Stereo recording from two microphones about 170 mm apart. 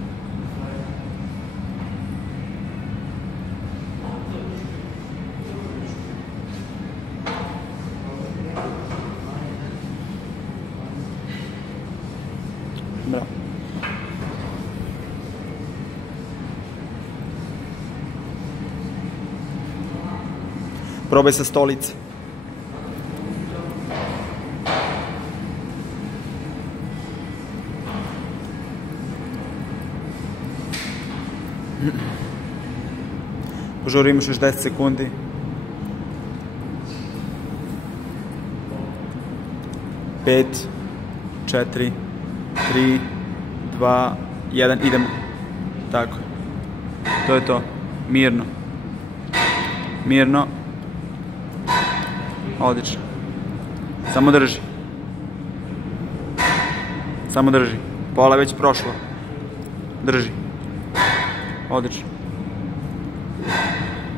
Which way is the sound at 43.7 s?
5° left (ahead or behind).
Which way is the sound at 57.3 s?
10° right (ahead or behind).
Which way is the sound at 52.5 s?
10° right (ahead or behind).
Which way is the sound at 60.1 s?
10° right (ahead or behind).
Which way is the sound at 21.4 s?
20° left (ahead or behind).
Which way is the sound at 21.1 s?
20° left (ahead or behind).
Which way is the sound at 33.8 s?
15° left (ahead or behind).